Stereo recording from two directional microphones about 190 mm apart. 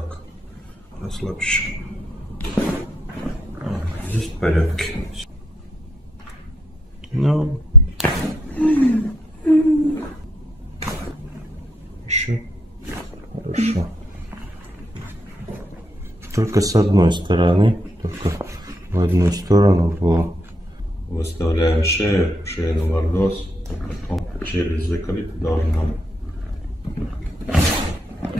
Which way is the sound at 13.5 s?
35° right (ahead or behind).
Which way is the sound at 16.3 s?
15° right (ahead or behind).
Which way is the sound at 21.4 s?
15° left (ahead or behind).